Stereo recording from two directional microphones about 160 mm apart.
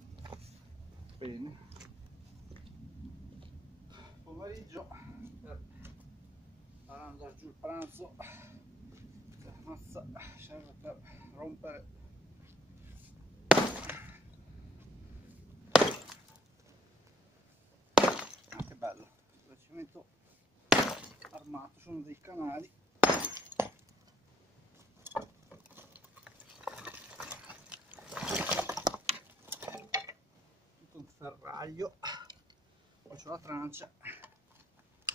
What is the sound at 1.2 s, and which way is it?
Speech, 35° right (ahead or behind).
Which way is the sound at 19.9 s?
15° right (ahead or behind).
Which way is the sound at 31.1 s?
15° right (ahead or behind).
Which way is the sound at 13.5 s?
10° right (ahead or behind).